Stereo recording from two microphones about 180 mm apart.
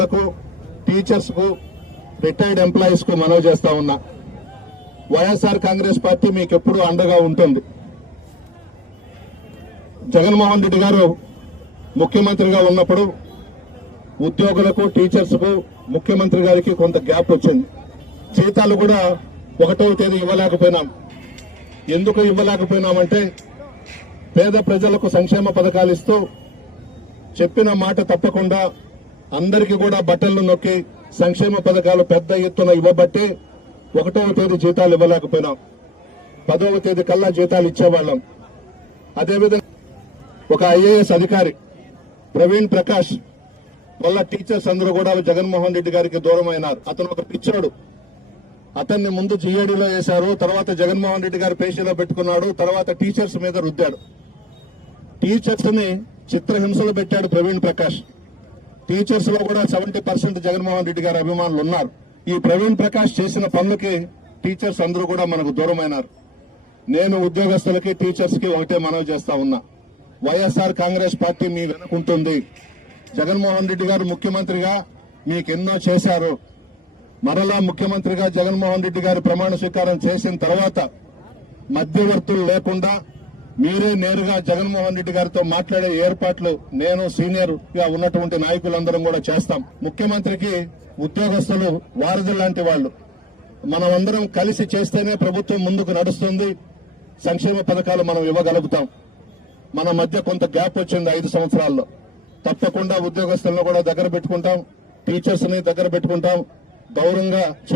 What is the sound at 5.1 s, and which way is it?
A man's voice, 50° right (ahead or behind).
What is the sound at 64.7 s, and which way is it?
A man's voice, 45° right (ahead or behind).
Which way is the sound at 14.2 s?
50° right (ahead or behind).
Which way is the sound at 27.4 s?
45° right (ahead or behind).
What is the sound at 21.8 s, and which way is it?
A man's voice, 45° right (ahead or behind).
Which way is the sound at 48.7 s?
45° right (ahead or behind).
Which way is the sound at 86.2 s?
45° right (ahead or behind).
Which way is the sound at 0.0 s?
50° right (ahead or behind).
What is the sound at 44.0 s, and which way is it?
A man's voice, 50° right (ahead or behind).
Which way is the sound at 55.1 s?
45° right (ahead or behind).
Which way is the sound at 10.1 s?
50° right (ahead or behind).